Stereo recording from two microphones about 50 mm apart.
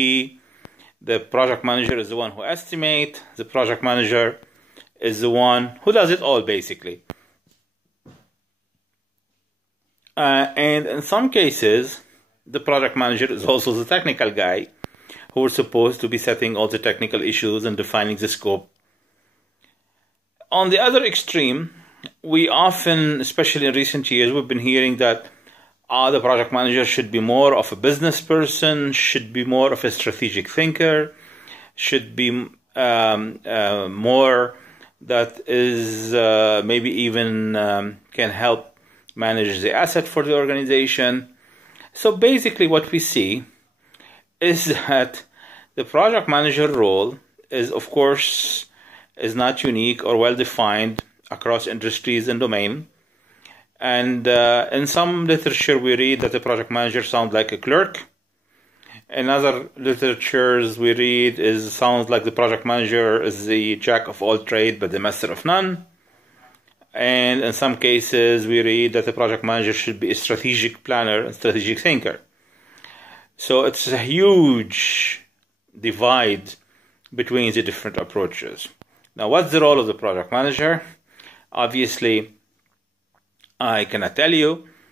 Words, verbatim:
The project manager is the one who estimates. The project manager is the one who does it all, basically. Uh, and in some cases, the project manager is also the technical guy who is supposed to be setting all the technical issues and defining the scope. On the other extreme, we often, especially in recent years, we've been hearing that uh, the project manager should be more of a business person, should be more of a strategic thinker, should be um, uh, more that is uh, maybe even um, can help manage the asset for the organization. So basically what we see is that the project manager role is, of course, is not unique or well defined across industries and domain. And uh, in some literature we read that the project manager sounds like a clerk. In other literatures we read is sounds like the project manager is the jack of all trades but the master of none. And in some cases we read that the project manager should be a strategic planner and strategic thinker. So it's a huge divide between the different approaches. Now, what's the role of the project manager? Obviously, I cannot tell you.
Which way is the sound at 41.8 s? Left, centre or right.
Left.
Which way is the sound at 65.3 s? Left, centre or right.
Left.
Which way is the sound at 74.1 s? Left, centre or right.
Left.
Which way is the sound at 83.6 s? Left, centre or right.
Left.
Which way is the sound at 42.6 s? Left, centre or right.
Left.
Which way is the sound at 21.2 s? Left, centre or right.
Left.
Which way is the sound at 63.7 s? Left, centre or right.
Left.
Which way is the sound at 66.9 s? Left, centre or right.
Left.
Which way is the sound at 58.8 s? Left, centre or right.
Left.